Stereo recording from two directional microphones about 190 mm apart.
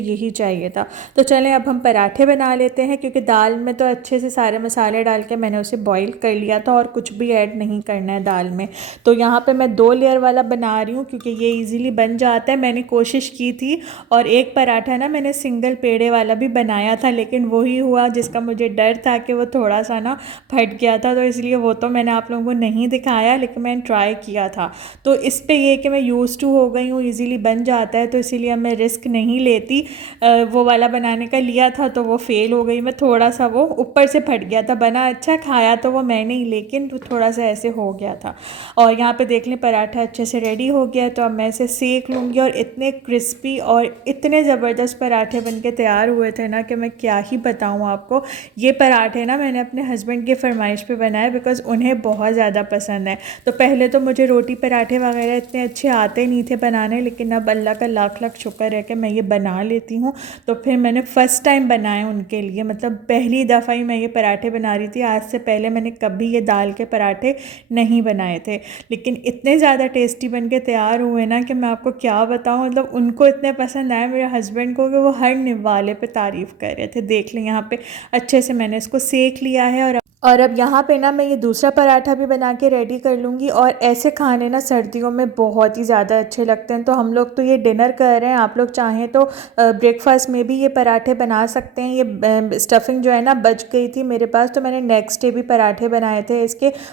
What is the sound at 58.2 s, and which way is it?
Speech, 40° right (ahead or behind).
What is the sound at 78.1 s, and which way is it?
A woman's voice, 40° right (ahead or behind).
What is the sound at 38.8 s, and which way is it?
A woman's voice, 30° right (ahead or behind).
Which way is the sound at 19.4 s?
35° right (ahead or behind).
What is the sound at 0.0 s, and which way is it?
A woman's voice, 45° right (ahead or behind).